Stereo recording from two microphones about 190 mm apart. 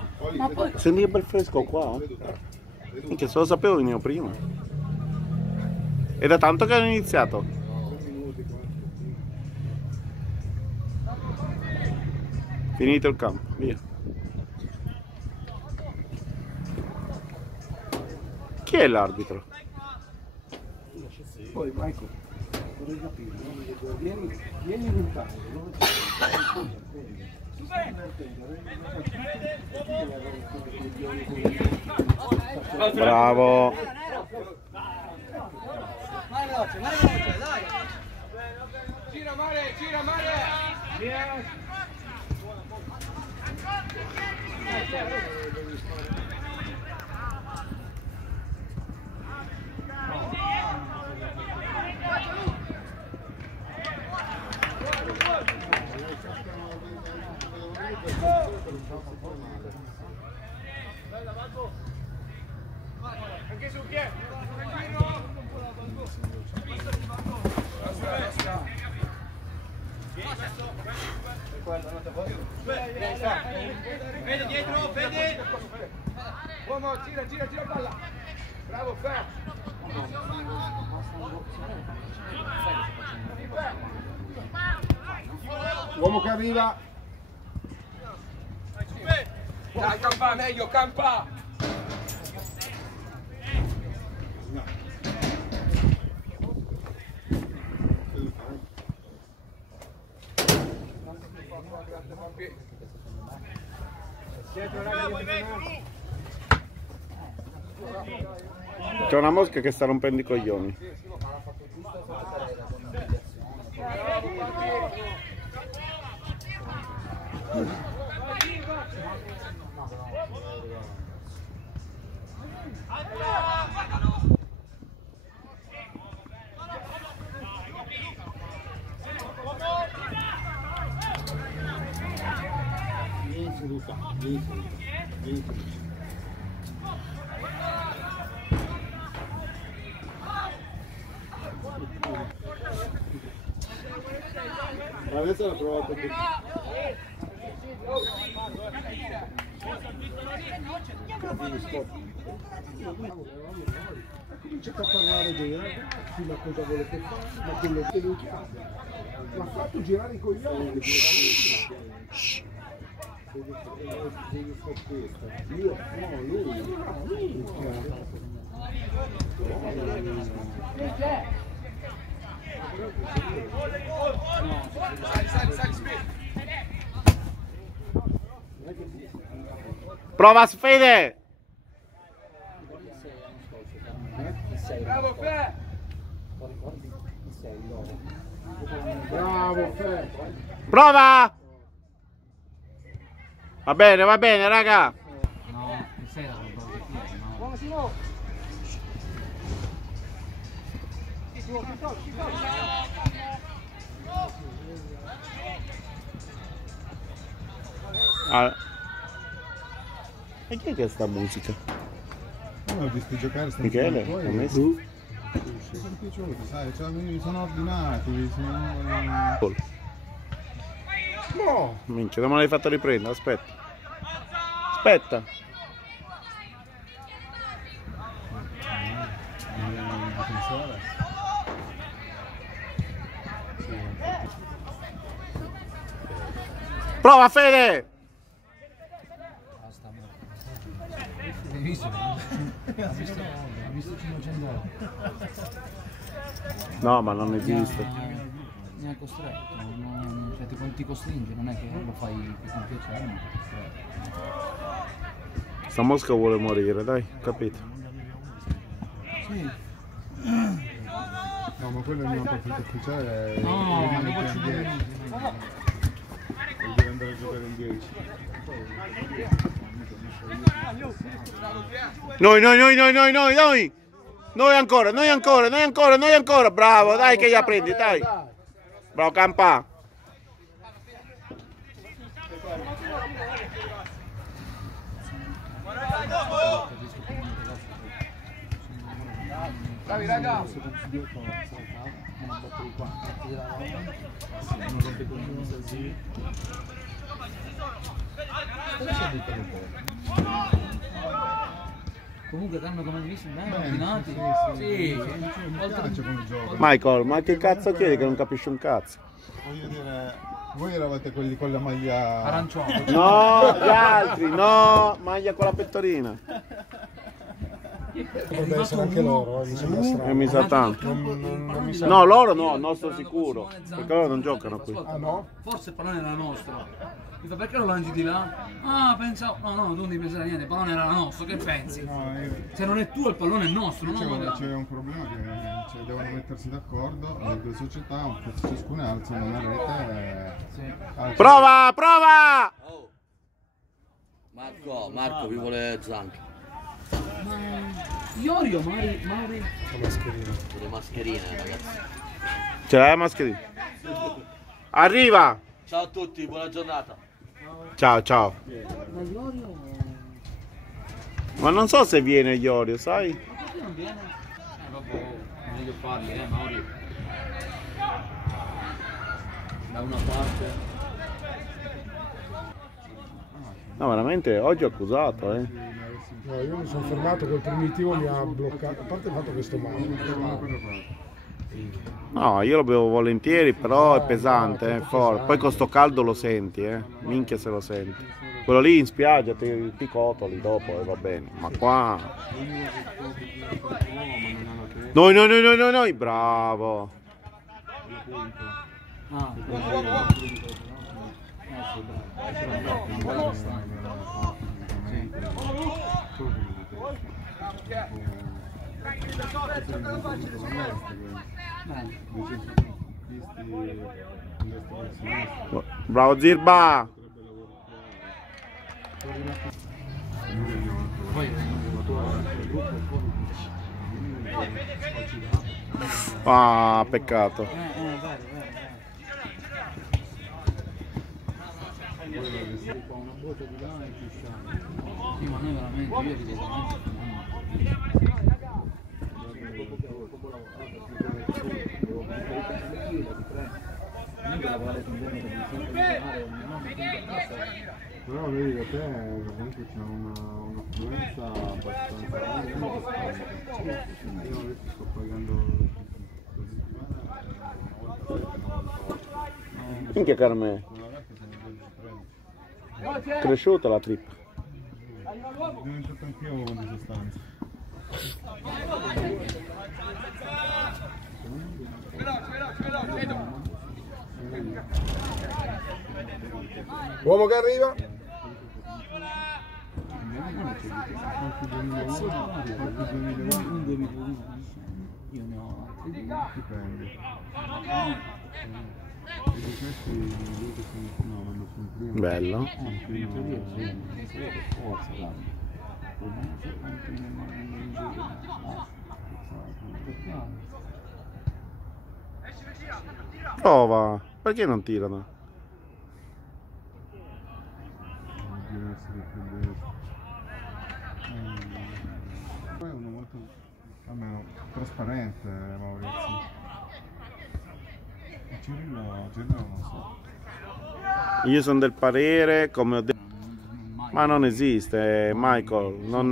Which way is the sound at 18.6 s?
5° right (ahead or behind).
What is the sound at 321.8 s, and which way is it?
A man's voice, 5° left (ahead or behind).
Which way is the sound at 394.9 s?
Centre (ahead or behind).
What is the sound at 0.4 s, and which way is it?
Speech, 10° right (ahead or behind).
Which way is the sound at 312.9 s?
15° left (ahead or behind).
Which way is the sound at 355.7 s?
10° left (ahead or behind).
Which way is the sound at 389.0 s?
15° left (ahead or behind).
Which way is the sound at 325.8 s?
50° left (ahead or behind).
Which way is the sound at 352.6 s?
Centre (ahead or behind).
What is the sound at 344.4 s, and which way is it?
Speech, 50° right (ahead or behind).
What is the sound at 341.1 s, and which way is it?
Speech, centre (ahead or behind).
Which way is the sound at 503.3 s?
Centre (ahead or behind).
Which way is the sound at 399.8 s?
25° right (ahead or behind).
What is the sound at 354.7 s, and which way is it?
Speech, 5° right (ahead or behind).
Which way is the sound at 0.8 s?
10° left (ahead or behind).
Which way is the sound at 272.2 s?
Centre (ahead or behind).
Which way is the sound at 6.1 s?
Centre (ahead or behind).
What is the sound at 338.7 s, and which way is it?
Speech, 55° left (ahead or behind).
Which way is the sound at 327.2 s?
50° left (ahead or behind).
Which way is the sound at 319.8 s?
25° left (ahead or behind).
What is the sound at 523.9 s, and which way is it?
Speech, 5° left (ahead or behind).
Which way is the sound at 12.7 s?
Centre (ahead or behind).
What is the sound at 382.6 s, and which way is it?
Speech, 5° right (ahead or behind).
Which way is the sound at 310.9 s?
35° left (ahead or behind).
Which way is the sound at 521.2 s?
Centre (ahead or behind).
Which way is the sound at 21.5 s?
5° left (ahead or behind).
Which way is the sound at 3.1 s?
5° right (ahead or behind).